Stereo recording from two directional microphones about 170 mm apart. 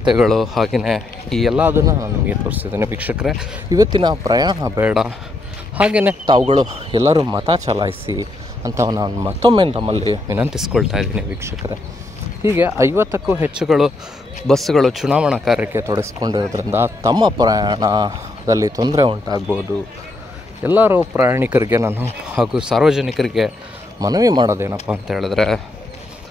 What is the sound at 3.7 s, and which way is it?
Speech, 25° right (ahead or behind).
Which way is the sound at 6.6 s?
25° right (ahead or behind).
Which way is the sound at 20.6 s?
10° right (ahead or behind).